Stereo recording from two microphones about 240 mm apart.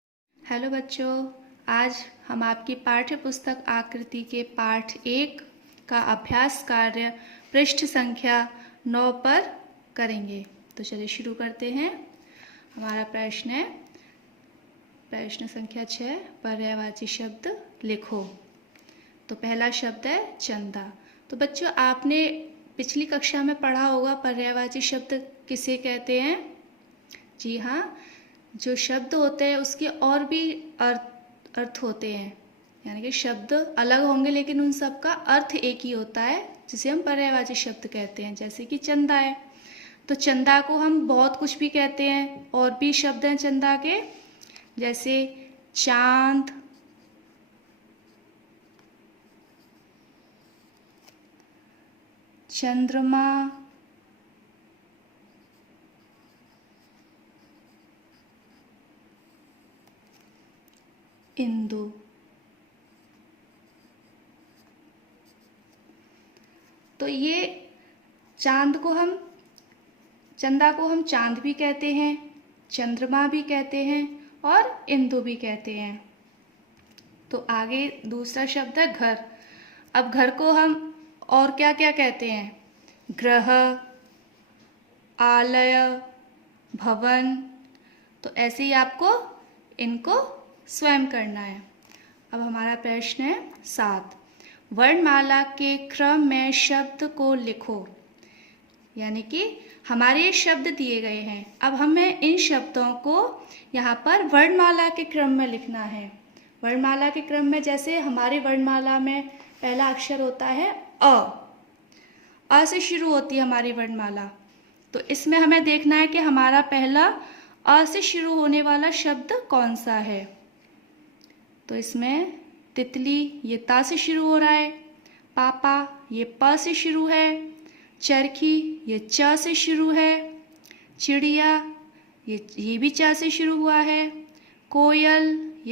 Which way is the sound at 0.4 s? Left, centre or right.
Right.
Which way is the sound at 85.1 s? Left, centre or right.
Right.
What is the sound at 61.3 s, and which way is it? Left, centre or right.
Speech, right.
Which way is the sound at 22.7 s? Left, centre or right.
Right.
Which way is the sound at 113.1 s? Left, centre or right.
Right.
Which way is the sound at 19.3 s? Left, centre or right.
Right.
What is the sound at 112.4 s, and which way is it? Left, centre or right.
A woman's voice, right.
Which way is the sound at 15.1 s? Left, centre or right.
Right.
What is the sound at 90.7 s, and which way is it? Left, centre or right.
A woman's voice, right.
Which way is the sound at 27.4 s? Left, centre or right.
Right.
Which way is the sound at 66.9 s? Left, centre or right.
Right.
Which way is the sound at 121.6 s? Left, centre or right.
Right.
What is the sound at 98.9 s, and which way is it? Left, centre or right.
A woman's voice, right.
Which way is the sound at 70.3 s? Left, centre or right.
Right.